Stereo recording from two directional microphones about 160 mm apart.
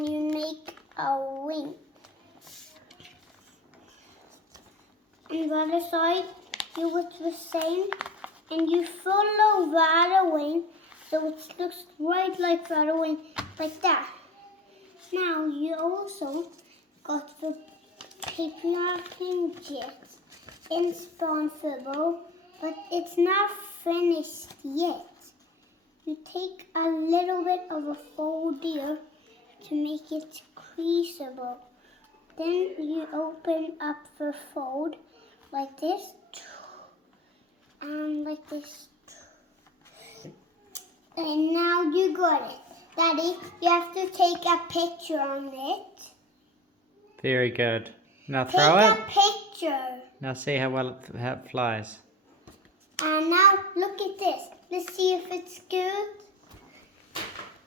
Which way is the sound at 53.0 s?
20° right (ahead or behind).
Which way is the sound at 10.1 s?
40° right (ahead or behind).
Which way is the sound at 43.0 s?
20° right (ahead or behind).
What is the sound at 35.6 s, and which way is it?
A child's voice, 35° right (ahead or behind).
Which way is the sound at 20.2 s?
25° right (ahead or behind).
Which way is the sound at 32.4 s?
40° right (ahead or behind).